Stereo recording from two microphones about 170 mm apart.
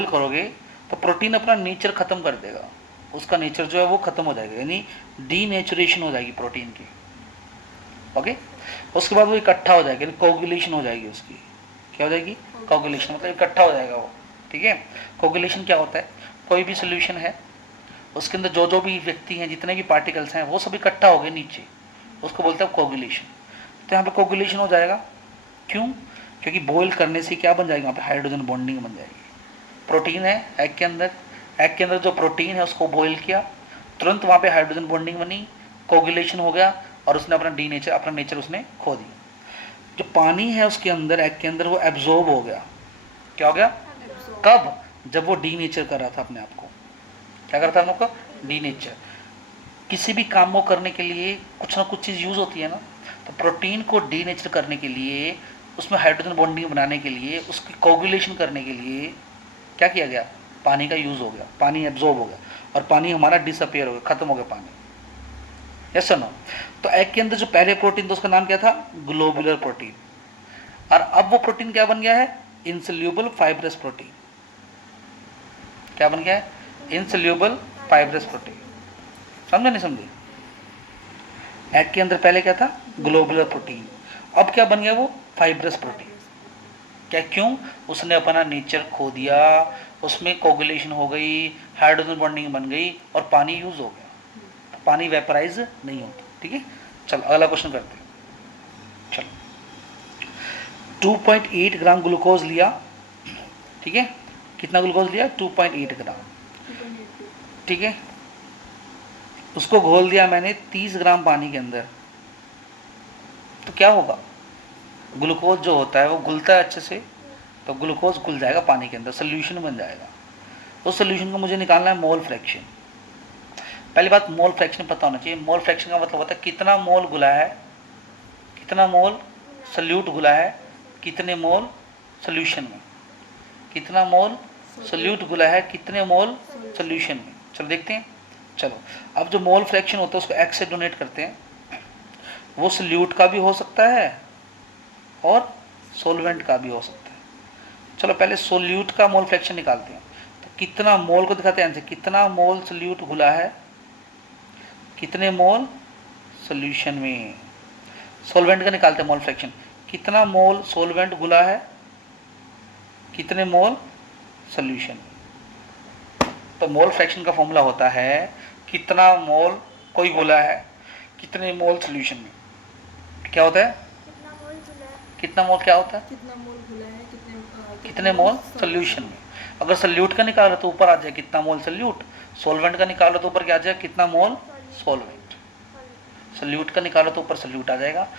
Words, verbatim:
करोगे तो प्रोटीन अपना नेचर ख़त्म कर देगा, उसका नेचर जो है वो ख़त्म हो जाएगा, यानी डीनेचुरेशन हो जाएगी प्रोटीन की। ओके, उसके बाद वो इकट्ठा हो जाएगा, यानी कोगुलेशन हो जाएगी उसकी। क्या हो जाएगी? कोगुलेशन, मतलब इकट्ठा हो जाएगा वो। ठीक है, कोगुलेशन क्या होता है? कोई भी सोल्यूशन है उसके अंदर जो जो भी व्यक्ति हैं, जितने भी पार्टिकल्स हैं, वो सब इकट्ठा हो गए नीचे, उसको बोलते हैं कोगुलेशन। तो यहाँ पे कोगुलेशन हो जाएगा। क्यों? क्योंकि बॉयल करने से क्या बन जाएगी? वहाँ पे हाइड्रोजन बॉन्डिंग बन जाएगी। प्रोटीन है एग के अंदर, एग के अंदर जो प्रोटीन है उसको बॉयल किया, तुरंत वहाँ पे हाइड्रोजन बॉन्डिंग बनी, कोगुलेशन हो गया और उसने अपना डी नेचर अपना नेचर उसने खो दिया। जो पानी है उसके अंदर, एग के अंदर, वो एब्जॉर्ब हो गया। क्या हो गया? कब? जब वो डी नेचर कर रहा था अपने आप को। क्या करता है हम लोग का? D nature. किसी भी काम को करने के लिए कुछ ना कुछ चीज़ यूज़ होती है ना, तो प्रोटीन को डी नेचर करने के लिए, उसमें हाइड्रोजन बॉन्डिंग बनाने के लिए, उसकी कोगुलेशन करने के लिए क्या किया गया? पानी का यूज़ हो गया, पानी एब्जॉर्ब हो गया और पानी हमारा डिसअपियर हो गया, खत्म हो गया पानी। यस और नो? तो एग के अंदर जो पहले प्रोटीन था उसका नाम क्या था? Globular protein. और अब वो प्रोटीन क्या बन गया है? Insoluble fibrous protein. क्या बन गया है? Insoluble fibrous protein. समझे नहीं समझे? एग के अंदर पहले क्या था? Globular protein. अब क्या बन गया? वो फाइब्रस प्रोटीन। क्या? क्यों? उसने अपना नेचर खो दिया, उसमें कोगुलेशन हो गई, हाइड्रोजन बॉन्डिंग बन गई और पानी यूज हो गया। पानी वेपराइज नहीं होता। ठीक है, चलो अगला क्वेश्चन करते हैं। चलो, two point eight gram glucose लिया। ठीक है, कितना ग्लूकोज लिया? Two point eight gram. ठीक है, उसको घोल दिया मैंने तीस ग्राम पानी के अंदर, तो क्या होगा? ग्लूकोज जो होता है वो घुलता है अच्छे से, तो ग्लूकोज घुल जाएगा पानी के अंदर, सोल्यूशन बन जाएगा। उस सोल्यूशन को मुझे निकालना है मोल फ्रैक्शन। पहली बात, मोल फ्रैक्शन पता होना चाहिए। मोल फ्रैक्शन का मतलब होता है कितना मोल घुला है, कितना मोल सल्यूट घुला है, कितने मोल सोल्यूशन में, कितना मोल सल्यूट घुला है, कितने मोल सोल्यूशन में। चलो देखते हैं। चलो, अब जो मोल फ्रैक्शन होता है उसको एक्स से डोनेट करते हैं। वो सल्यूट का भी हो सकता है और सोलवेंट का भी हो सकता है। चलो पहले सोल्यूट का मोल फ्रैक्शन निकालते हैं। तो कितना मोल को दिखाते हैं आंसर, कितना मोल सल्यूट घुला है, कितने मोल सोल्यूशन में। सोलवेंट का निकालते हैं मोल फ्रैक्शन, कितना मोल सोलवेंट घुला है, कितने मोल सोल्यूशन। तो मोल फ्रैक्शन का फॉर्मूला होता है कितना मोल कोई घुला है, कितने मोल सोल्यूशन में। क्या होता है? कितना मोल घुला है, कितना मोल क्या होता है? कितना मोल घुला है, कितने कितने मोल सोल्यूशन में। अगर सल्यूट का निकाल रहे तो ऊपर आ जाए कितना मोल सल्यूट, सोलवेंट का निकाल रहे तो ऊपर क्या आ जाए? कितना मोल सोलवेंट। सल्यूट का निकालो तो ऊपर सल्यूट आ जाएगा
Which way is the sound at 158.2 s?
55° right (ahead or behind).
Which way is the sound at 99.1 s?
55° right (ahead or behind).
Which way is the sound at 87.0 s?
55° right (ahead or behind).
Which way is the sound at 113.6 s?
55° right (ahead or behind).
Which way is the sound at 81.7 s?
55° right (ahead or behind).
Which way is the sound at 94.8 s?
55° right (ahead or behind).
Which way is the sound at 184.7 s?
55° right (ahead or behind).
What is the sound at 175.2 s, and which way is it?
Speech, 55° right (ahead or behind).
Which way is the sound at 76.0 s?
55° right (ahead or behind).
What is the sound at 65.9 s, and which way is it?
Speech, 55° right (ahead or behind).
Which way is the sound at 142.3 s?
55° right (ahead or behind).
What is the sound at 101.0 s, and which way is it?
Speech, 55° right (ahead or behind).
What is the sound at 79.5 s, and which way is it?
Speech, 55° right (ahead or behind).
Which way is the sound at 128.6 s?
50° right (ahead or behind).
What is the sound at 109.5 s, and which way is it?
Speech, 50° right (ahead or behind).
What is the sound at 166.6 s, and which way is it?
Speech, 55° right (ahead or behind).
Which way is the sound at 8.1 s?
55° right (ahead or behind).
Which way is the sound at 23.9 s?
55° right (ahead or behind).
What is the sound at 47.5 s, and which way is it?
Speech, 55° right (ahead or behind).